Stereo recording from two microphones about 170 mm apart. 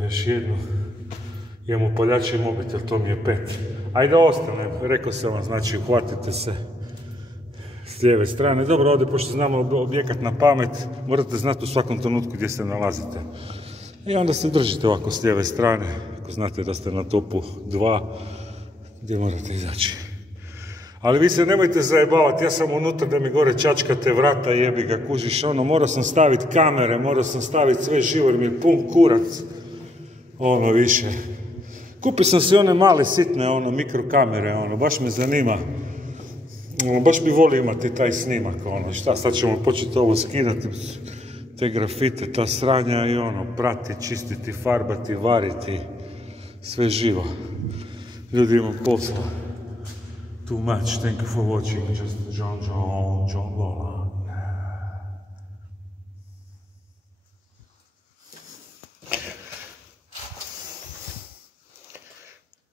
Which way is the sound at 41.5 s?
35° right (ahead or behind).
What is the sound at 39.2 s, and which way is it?
A man's voice, 25° right (ahead or behind).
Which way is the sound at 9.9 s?
30° right (ahead or behind).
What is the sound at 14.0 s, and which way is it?
A man's voice, 40° right (ahead or behind).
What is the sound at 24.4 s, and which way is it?
A man's voice, 40° right (ahead or behind).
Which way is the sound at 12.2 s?
15° right (ahead or behind).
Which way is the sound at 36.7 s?
50° right (ahead or behind).